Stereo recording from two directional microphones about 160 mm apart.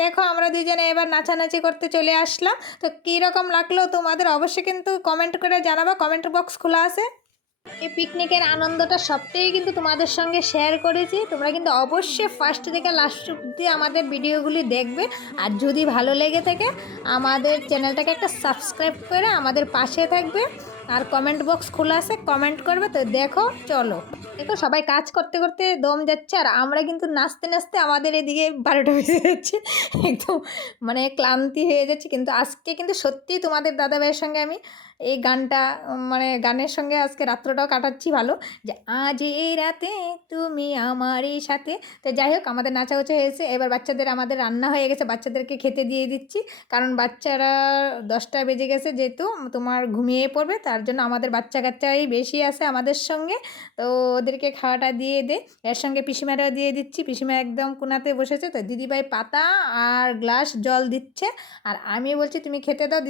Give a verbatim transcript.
দেখো আমরা দুজনে এবার নাচানাচি করতে চলে আসলাম। তো কীরকম লাগলো তোমাদের অবশ্যই কিন্তু কমেন্ট করে জানাবা, কমেন্ট বক্স খোলা আছে। এই পিকনিকের আনন্দটা সবটাই কিন্তু তোমাদের সঙ্গে শেয়ার করেছি। তোমরা কিন্তু অবশ্যই ফার্স্ট থেকে লাস্ট অবধি আমাদের ভিডিওগুলি দেখবে, আর যদি ভালো লেগে থাকে আমাদের চ্যানেলটাকে একটা সাবস্ক্রাইব করে আমাদের পাশে থাকবে, আর কমেন্ট বক্স খোলা আছে, কমেন্ট করবে। তো দেখো চলো, দেখো সবাই কাজ করতে করতে দম যাচ্ছে, আর আমরা কিন্তু নাচতে নাচতে আমাদের এদিকে বারোটা বেজে যাচ্ছে, একদম মানে ক্লান্তি হয়ে যাচ্ছে। কিন্তু আজকে কিন্তু সত্যিই তোমাদের দাদাভাইয়ের সঙ্গে আমি এই গানটা মানে গানের সঙ্গে আজকে রাত্রটাও কাটাচ্ছি ভালো, যে আজ এই রাতে তুমি আমারই সাথে। তো যাই হোক, আমাদের নাচাউচা হয়েছে, এবার বাচ্চাদের আমাদের রান্না হয়ে গেছে, বাচ্চাদেরকে খেতে দিয়ে দিচ্ছি, কারণ বাচ্চারা দশটা বেজে গেছে যেহেতু তোমার ঘুমিয়ে পড়বে, তার জন্য আমাদের বাচ্চা কাচ্চাই বেশি আছে আমাদের সঙ্গে। তো ওদেরকে খাওয়াটা দিয়ে দে, এর সঙ্গে পিসিমারাও দিয়ে দিচ্ছি, পিসিমা একদম কোনাতে বসেছে, তো দিদিভাই পাতা আর গ্লাস জল দিচ্ছে, আর আমি বলছি তুমি খেতে দাও।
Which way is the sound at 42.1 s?
30° left (ahead or behind).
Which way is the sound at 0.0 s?
35° left (ahead or behind).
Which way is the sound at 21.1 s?
30° left (ahead or behind).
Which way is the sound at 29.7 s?
25° left (ahead or behind).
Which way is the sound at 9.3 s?
35° left (ahead or behind).